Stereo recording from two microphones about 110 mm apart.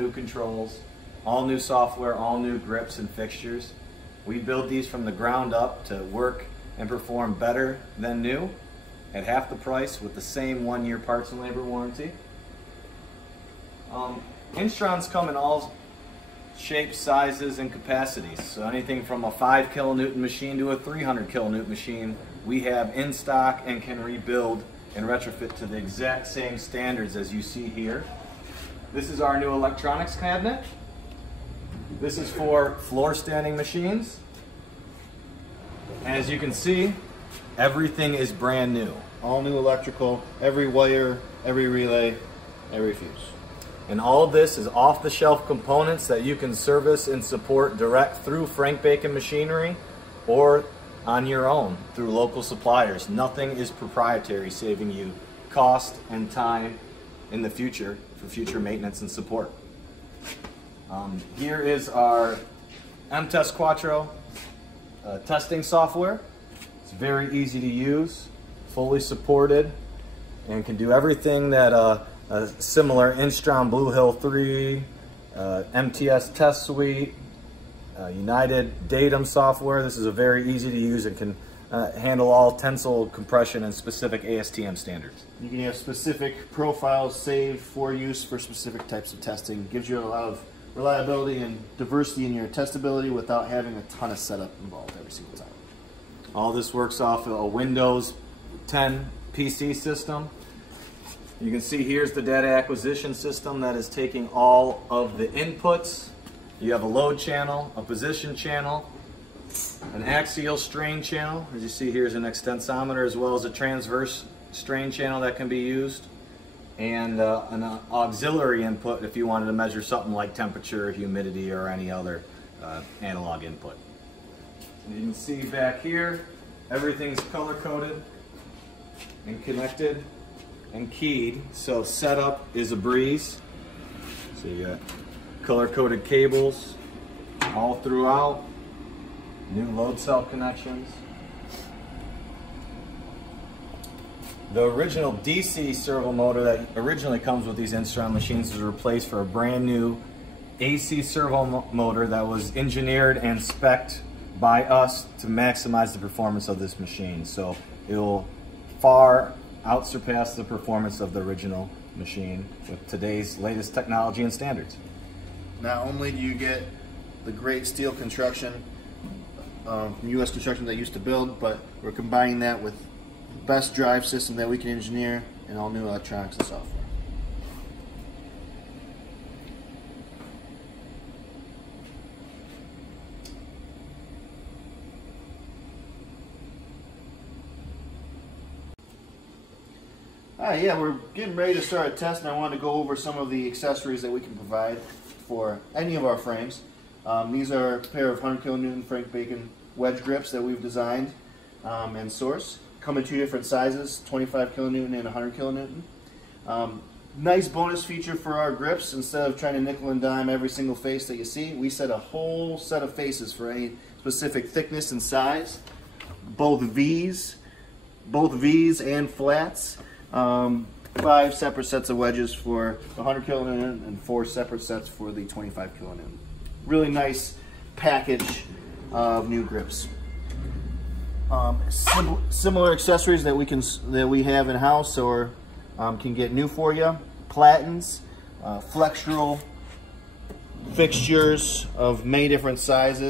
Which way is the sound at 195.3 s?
Centre (ahead or behind).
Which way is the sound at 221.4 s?
Centre (ahead or behind).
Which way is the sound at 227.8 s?
5° left (ahead or behind).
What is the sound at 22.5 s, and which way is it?
Speech, 10° right (ahead or behind).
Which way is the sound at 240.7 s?
90° left.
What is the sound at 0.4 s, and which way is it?
Speech, 15° right (ahead or behind).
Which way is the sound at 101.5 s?
20° right (ahead or behind).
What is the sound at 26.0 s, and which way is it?
Speech, 5° left (ahead or behind).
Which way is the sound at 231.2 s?
15° left (ahead or behind).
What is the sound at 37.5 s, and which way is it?
Speech, 15° right (ahead or behind).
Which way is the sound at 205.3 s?
30° left (ahead or behind).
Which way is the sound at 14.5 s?
10° left (ahead or behind).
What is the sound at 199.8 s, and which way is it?
Speech, 25° left (ahead or behind).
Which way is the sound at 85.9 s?
20° left (ahead or behind).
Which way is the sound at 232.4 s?
60° left (ahead or behind).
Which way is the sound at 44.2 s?
10° right (ahead or behind).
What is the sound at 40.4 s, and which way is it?
Speech, 90° left.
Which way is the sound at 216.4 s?
Centre (ahead or behind).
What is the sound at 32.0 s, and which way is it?
Speech, 15° right (ahead or behind).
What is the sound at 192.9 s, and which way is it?
Speech, 20° left (ahead or behind).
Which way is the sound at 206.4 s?
10° left (ahead or behind).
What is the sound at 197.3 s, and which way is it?
Speech, 30° left (ahead or behind).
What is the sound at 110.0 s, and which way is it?
Speech, 5° right (ahead or behind).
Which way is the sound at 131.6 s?
90° left.